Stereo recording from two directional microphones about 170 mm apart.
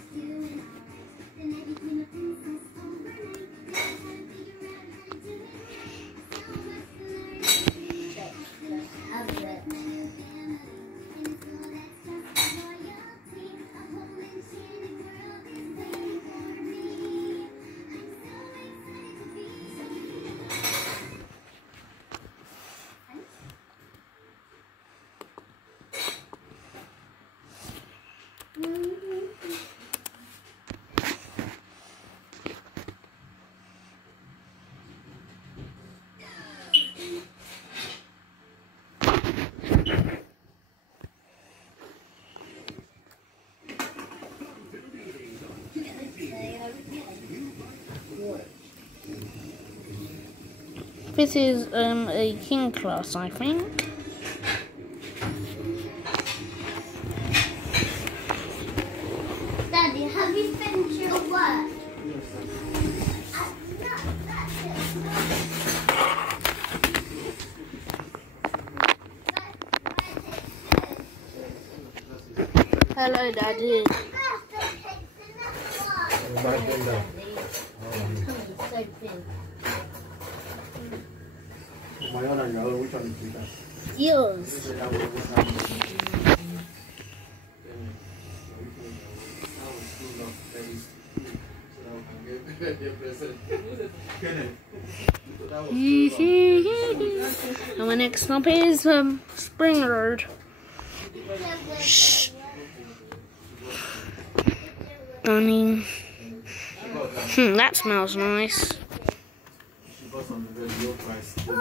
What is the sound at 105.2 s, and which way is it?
Speech, centre (ahead or behind).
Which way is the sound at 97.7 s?
5° right (ahead or behind).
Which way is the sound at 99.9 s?
Centre (ahead or behind).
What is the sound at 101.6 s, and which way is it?
Speech, 15° right (ahead or behind).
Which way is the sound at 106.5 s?
Centre (ahead or behind).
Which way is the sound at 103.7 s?
5° left (ahead or behind).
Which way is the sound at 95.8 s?
Centre (ahead or behind).